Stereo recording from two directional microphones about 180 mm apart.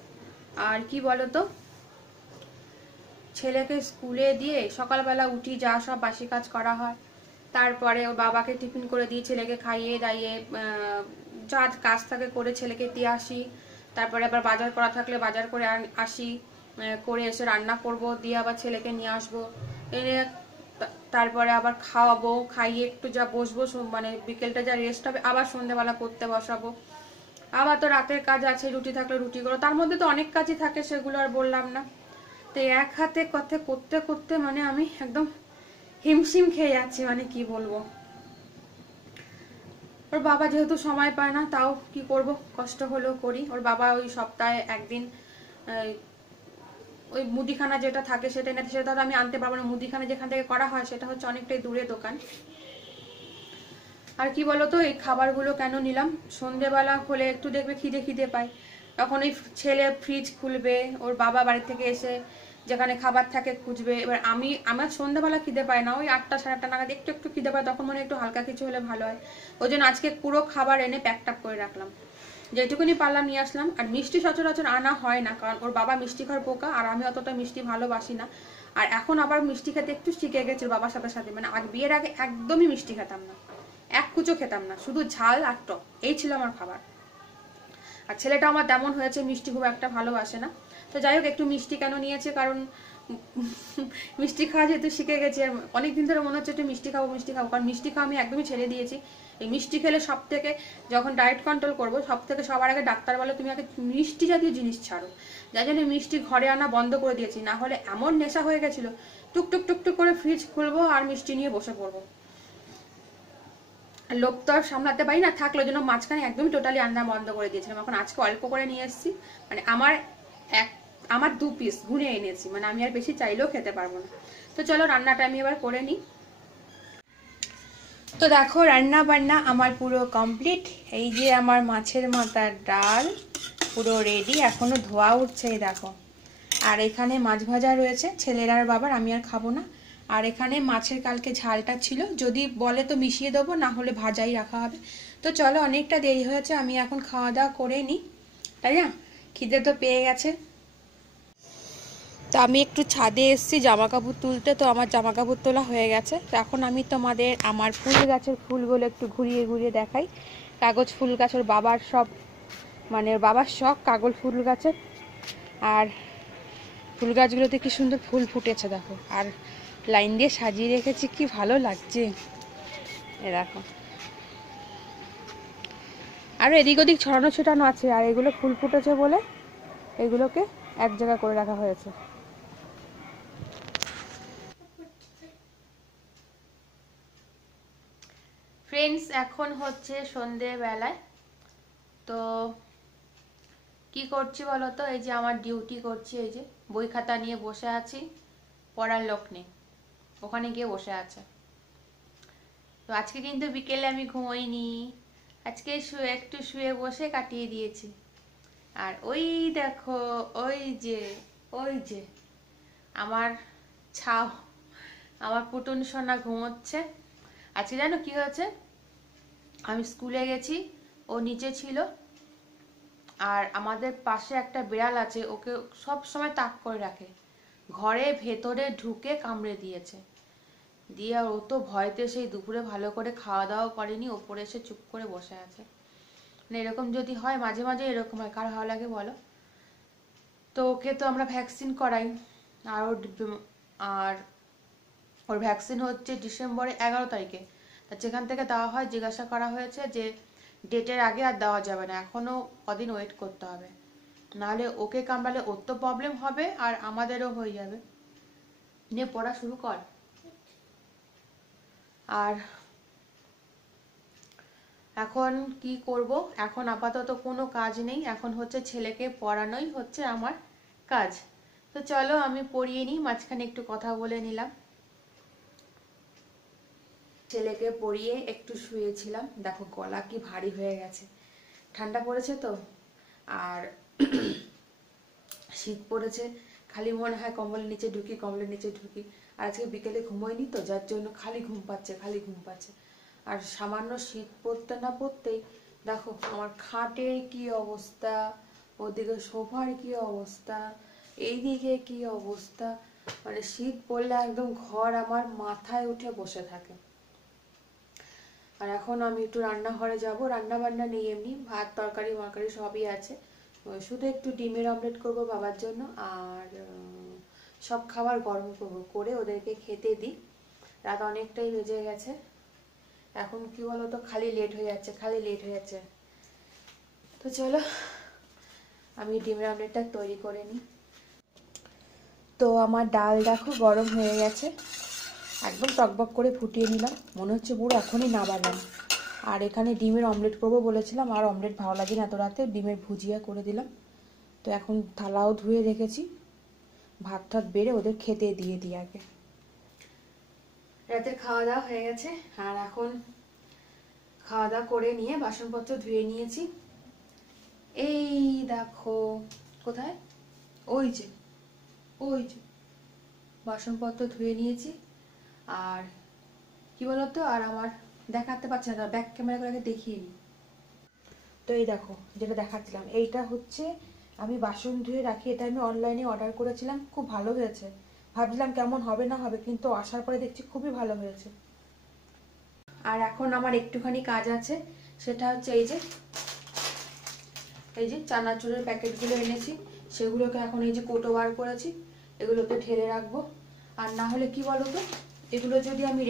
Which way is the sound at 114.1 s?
10° right (ahead or behind).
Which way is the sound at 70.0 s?
5° right (ahead or behind).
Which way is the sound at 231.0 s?
Centre (ahead or behind).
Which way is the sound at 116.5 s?
10° right (ahead or behind).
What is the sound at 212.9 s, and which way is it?
A woman's voice, centre (ahead or behind).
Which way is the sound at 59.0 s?
10° right (ahead or behind).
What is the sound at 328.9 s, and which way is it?
Speech, 10° right (ahead or behind).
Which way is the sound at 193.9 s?
Centre (ahead or behind).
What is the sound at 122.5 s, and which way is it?
A woman's voice, 10° right (ahead or behind).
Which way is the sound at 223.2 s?
Centre (ahead or behind).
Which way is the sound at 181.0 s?
20° right (ahead or behind).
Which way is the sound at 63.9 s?
5° right (ahead or behind).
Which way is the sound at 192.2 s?
20° right (ahead or behind).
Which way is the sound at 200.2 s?
Centre (ahead or behind).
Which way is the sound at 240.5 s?
5° right (ahead or behind).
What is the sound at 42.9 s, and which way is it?
A woman's voice, 10° right (ahead or behind).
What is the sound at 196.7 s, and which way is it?
A woman's voice, centre (ahead or behind).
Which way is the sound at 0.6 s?
10° right (ahead or behind).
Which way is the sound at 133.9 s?
15° right (ahead or behind).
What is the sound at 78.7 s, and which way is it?
A woman's voice, 5° right (ahead or behind).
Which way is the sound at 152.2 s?
25° right (ahead or behind).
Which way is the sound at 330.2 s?
5° right (ahead or behind).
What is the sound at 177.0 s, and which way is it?
Speech, 30° right (ahead or behind).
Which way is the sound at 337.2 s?
20° right (ahead or behind).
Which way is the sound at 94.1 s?
10° right (ahead or behind).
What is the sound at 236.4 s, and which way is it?
A woman's voice, 5° right (ahead or behind).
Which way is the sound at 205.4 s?
Centre (ahead or behind).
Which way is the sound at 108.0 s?
10° right (ahead or behind).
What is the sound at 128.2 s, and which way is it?
A woman's voice, 20° right (ahead or behind).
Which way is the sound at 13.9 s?
10° right (ahead or behind).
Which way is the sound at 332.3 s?
20° right (ahead or behind).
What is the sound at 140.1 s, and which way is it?
A woman's voice, 20° right (ahead or behind).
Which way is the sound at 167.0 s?
25° right (ahead or behind).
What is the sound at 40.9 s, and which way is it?
A woman's voice, 10° right (ahead or behind).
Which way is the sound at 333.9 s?
Centre (ahead or behind).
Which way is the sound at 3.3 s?
10° right (ahead or behind).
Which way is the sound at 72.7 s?
5° right (ahead or behind).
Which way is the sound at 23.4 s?
10° right (ahead or behind).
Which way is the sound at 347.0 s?
15° right (ahead or behind).